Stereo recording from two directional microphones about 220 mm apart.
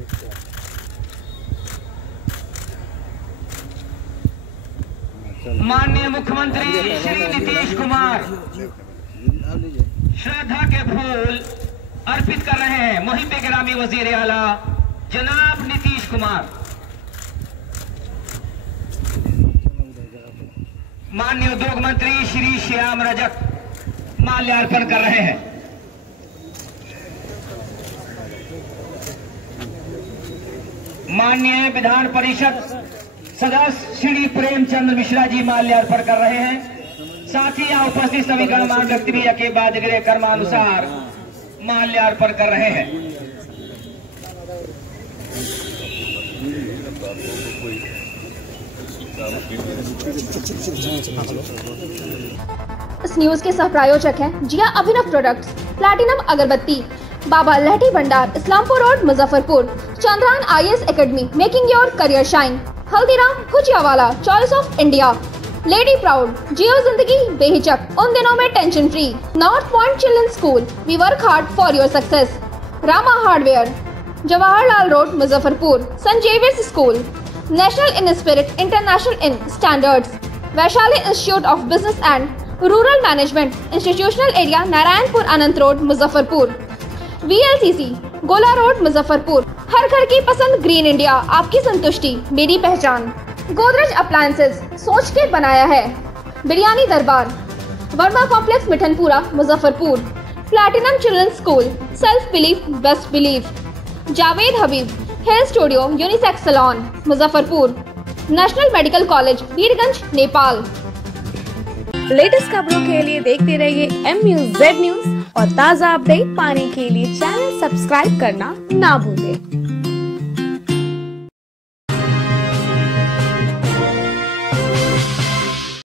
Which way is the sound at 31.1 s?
35° right (ahead or behind).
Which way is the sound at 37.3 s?
40° right (ahead or behind).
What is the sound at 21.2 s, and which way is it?
A man's voice, 40° right (ahead or behind).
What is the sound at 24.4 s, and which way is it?
A man's voice, 35° right (ahead or behind).